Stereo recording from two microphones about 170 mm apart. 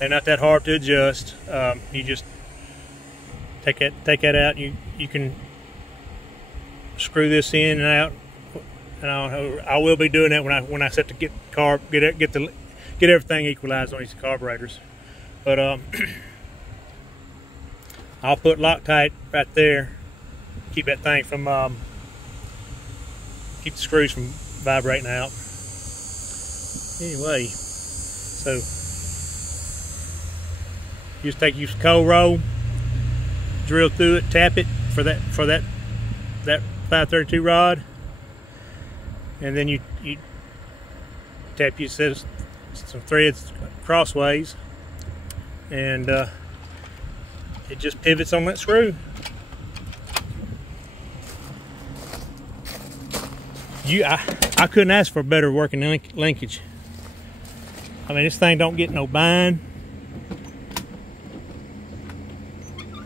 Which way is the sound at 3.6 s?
Centre (ahead or behind).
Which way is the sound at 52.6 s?
15° right (ahead or behind).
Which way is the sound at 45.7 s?
10° right (ahead or behind).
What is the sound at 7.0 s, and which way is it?
A man's voice, 5° left (ahead or behind).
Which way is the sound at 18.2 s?
Centre (ahead or behind).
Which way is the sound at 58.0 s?
10° right (ahead or behind).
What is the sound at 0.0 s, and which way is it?
A man's voice, centre (ahead or behind).